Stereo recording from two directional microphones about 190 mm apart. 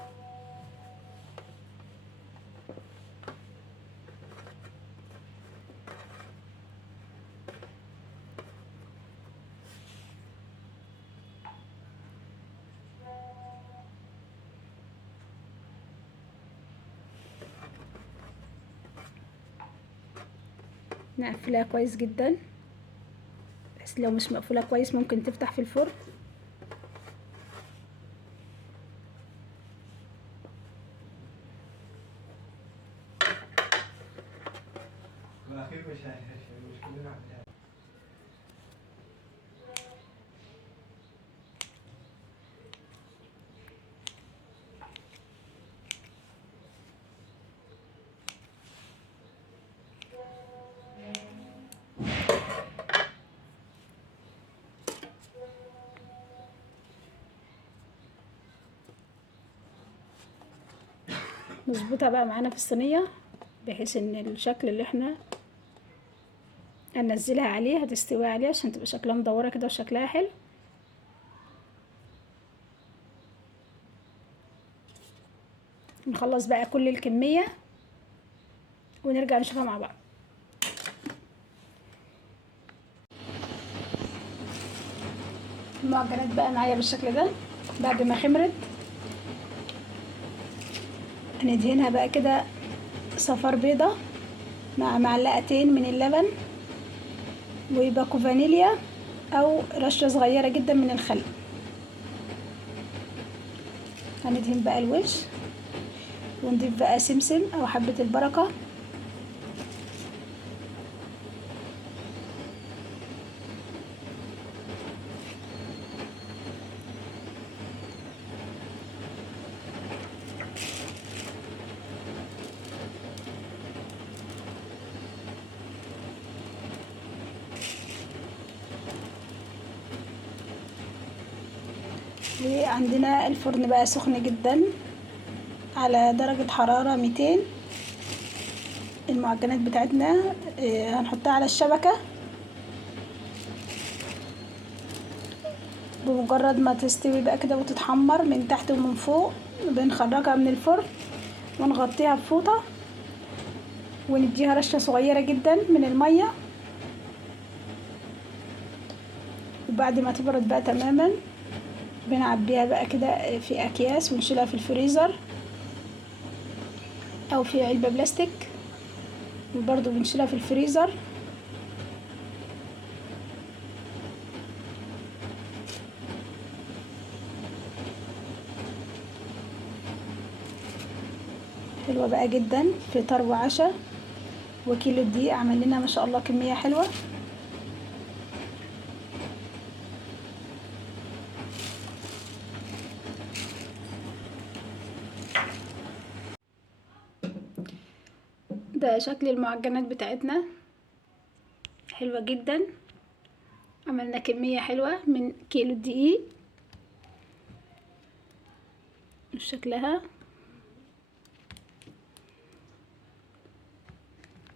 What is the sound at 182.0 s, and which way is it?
Speech, centre (ahead or behind).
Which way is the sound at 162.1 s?
Centre (ahead or behind).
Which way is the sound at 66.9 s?
40° left (ahead or behind).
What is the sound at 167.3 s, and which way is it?
Speech, 5° right (ahead or behind).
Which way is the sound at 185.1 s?
5° right (ahead or behind).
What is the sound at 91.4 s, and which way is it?
A woman's voice, 5° right (ahead or behind).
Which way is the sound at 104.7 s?
10° right (ahead or behind).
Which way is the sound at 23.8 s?
55° left (ahead or behind).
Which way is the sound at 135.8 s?
Centre (ahead or behind).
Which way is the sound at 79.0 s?
40° left (ahead or behind).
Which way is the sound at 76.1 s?
40° left (ahead or behind).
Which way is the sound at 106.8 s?
5° right (ahead or behind).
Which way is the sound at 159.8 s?
5° right (ahead or behind).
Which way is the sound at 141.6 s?
15° left (ahead or behind).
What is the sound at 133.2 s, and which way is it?
Speech, 15° left (ahead or behind).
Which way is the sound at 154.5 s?
5° right (ahead or behind).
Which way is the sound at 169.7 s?
Centre (ahead or behind).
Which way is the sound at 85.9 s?
10° right (ahead or behind).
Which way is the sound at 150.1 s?
5° right (ahead or behind).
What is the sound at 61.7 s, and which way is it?
A woman's voice, 40° left (ahead or behind).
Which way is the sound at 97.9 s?
10° right (ahead or behind).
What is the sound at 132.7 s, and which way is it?
Speech, 5° right (ahead or behind).